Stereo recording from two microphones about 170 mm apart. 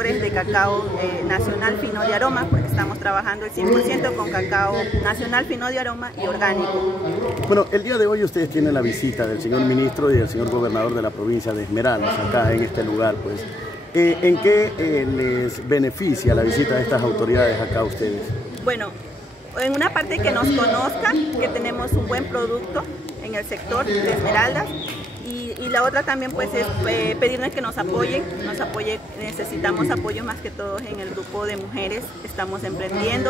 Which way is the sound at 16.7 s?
20° left (ahead or behind).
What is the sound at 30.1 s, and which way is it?
Speech, 10° left (ahead or behind).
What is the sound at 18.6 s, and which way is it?
Speech, 5° left (ahead or behind).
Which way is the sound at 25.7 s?
10° left (ahead or behind).